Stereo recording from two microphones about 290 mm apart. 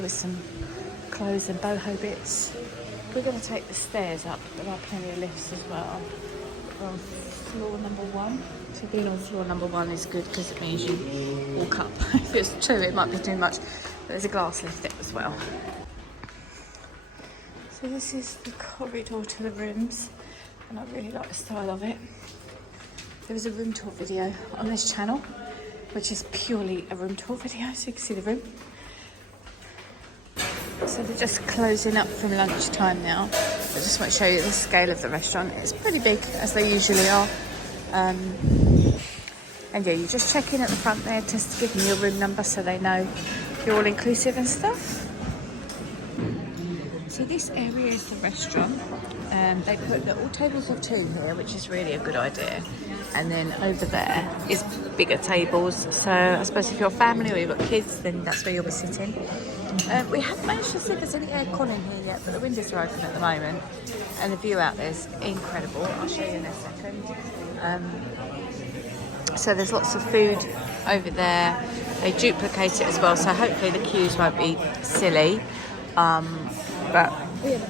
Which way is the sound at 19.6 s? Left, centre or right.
Centre.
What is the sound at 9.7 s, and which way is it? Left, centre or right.
A woman's voice, centre.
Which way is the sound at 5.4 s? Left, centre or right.
Centre.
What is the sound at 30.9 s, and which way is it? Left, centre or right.
A woman's voice, centre.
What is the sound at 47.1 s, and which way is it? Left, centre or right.
Speech, left.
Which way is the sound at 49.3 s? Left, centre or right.
Left.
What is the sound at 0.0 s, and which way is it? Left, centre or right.
A woman's voice, centre.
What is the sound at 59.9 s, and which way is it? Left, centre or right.
A woman's voice, centre.